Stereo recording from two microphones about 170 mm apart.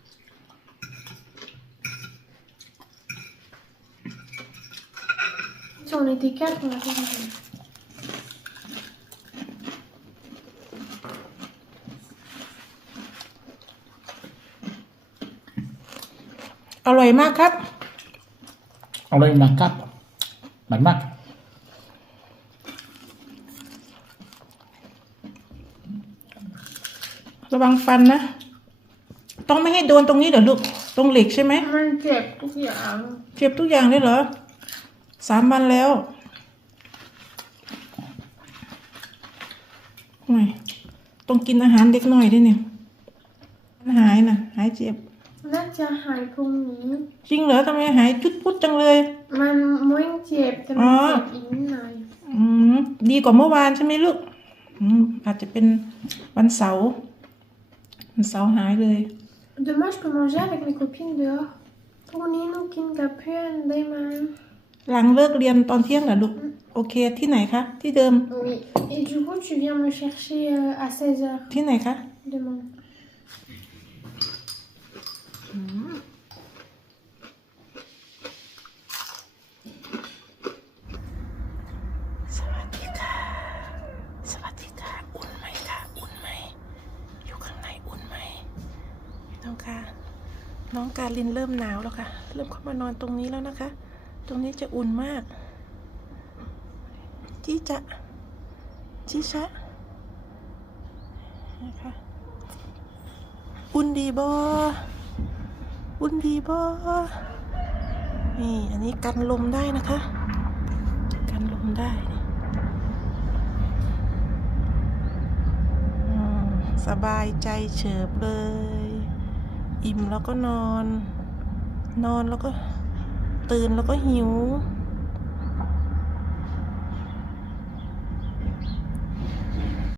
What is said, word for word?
Johnny, be careful.อร่อยมากครับอร่อยมากครับมันมากระวังฟันนะต้องไม่ให้โดนตรงนี้เดี๋ยวลูกตรงเหล็กใช่ไหมมันเจ็บทุกอย่างเจ็บทุกอย่างเลยเหรอสามวันแล้วไม่ต้องกินอาหารเด็กหน่อยด้วยเนี่ยมันหายนะหายเจ็บน่าจะหายพรุ่งนี้จริงเหรอทำไมหายจุดพุดจังเลยมันไม่เจ็บแต่มันเจ็บอีกนิดหน่อยอืมดีกว่าเมื่อวานใช่ไหมลูกอืมอาจจะเป็นวันเสาร์วันเสาร์หายเลย Demain je peux manger avec mes copines dehors พรุ่งนี้หนูกินกับเพื่อนได้ไหมหลังเลิกเรียนตอนเที่ยงเหรอลูกโอเคที่ไหนคะที่เดิม Oui et du coup tu viens me chercher à seize heures ที่ไหนคะ Demainสวัสดีค่ะสวัสดีค่ะอุ่นไหมคะอุ่นไหมอยู่ข้างในอุ่นไหมน้องค่ะน้องการลินเริ่มหนาวแล้วค่ะเริ่มเข้ามานอนตรงนี้แล้วนะคะตรงนี้จะอุ่นมากจี้จะจี้ชะนะคะอุ่นดีบ่อุ่นดีบ่นี่อันนี้กันลมได้นะคะกันลมได้สบายใจเฉิบเลยอิ่มแล้วก็นอนนอนแล้วก็ตื่นแล้วก็หิว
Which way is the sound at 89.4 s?
10° right (ahead or behind).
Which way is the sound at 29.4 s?
5° left (ahead or behind).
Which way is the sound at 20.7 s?
20° right (ahead or behind).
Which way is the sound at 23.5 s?
Centre (ahead or behind).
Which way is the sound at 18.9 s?
20° right (ahead or behind).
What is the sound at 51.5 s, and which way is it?
A child's voice, 20° right (ahead or behind).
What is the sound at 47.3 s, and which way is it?
Speech, 5° left (ahead or behind).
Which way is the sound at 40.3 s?
5° left (ahead or behind).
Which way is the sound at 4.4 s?
15° left (ahead or behind).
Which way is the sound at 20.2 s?
20° right (ahead or behind).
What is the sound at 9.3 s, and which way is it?
Dog, 25° right (ahead or behind).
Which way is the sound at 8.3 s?
15° left (ahead or behind).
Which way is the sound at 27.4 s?
Centre (ahead or behind).